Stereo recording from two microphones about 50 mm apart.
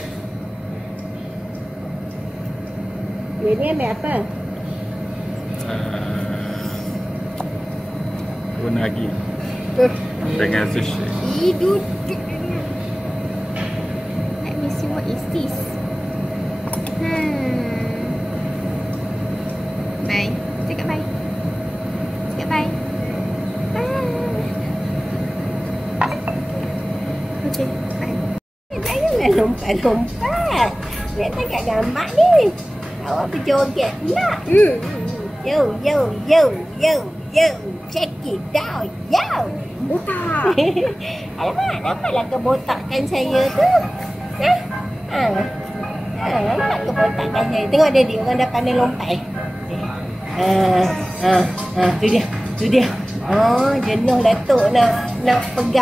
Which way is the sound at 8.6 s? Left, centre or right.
Centre.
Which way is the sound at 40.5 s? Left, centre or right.
Centre.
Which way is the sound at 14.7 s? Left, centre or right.
Centre.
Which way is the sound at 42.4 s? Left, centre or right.
Centre.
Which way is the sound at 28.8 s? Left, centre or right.
Centre.